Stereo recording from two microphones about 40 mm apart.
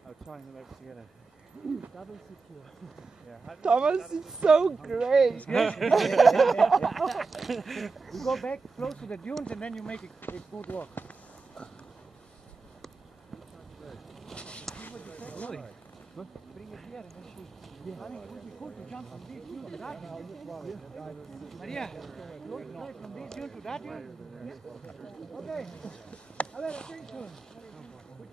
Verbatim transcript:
I'll try and work together. Double secure. Yeah. Thomas is so great. You go back close to the dunes and then you make a, a good walk. Really? Huh? Bring it here and then shoot. Yeah. I mean, it would be cool to jump from this dune to that dune. Maria, go straight from this dune to that dune. Okay. A ver, attention.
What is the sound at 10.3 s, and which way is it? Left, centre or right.
Speech, left.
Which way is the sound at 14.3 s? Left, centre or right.
Left.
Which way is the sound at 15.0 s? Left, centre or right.
Left.